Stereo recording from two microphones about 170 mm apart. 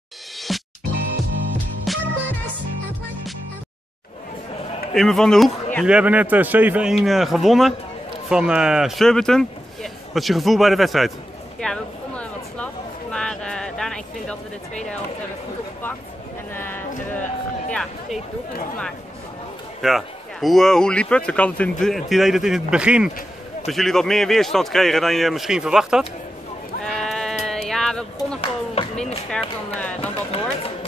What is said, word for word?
Imme van der Hoek, ja. Jullie hebben net uh, zeven een uh, gewonnen van uh, Surbiton. Yes. Wat is je gevoel bij de wedstrijd? Ja, we begonnen wat slap, maar uh, daarna ik vind dat we de tweede helft hebben goed gepakt en uh, hebben we ja, zeven doelpunten gemaakt. Ja, ja. Hoe, uh, hoe liep het? Ik had het, in de, het idee dat in het begin dat jullie wat meer weerstand kregen dan je misschien verwacht had. Uh, ja, we begonnen gewoon minder scherp dan, uh, dan dat hoort.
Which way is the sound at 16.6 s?
10° left (ahead or behind).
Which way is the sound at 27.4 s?
Centre (ahead or behind).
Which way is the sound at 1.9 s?
Centre (ahead or behind).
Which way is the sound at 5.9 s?
5° right (ahead or behind).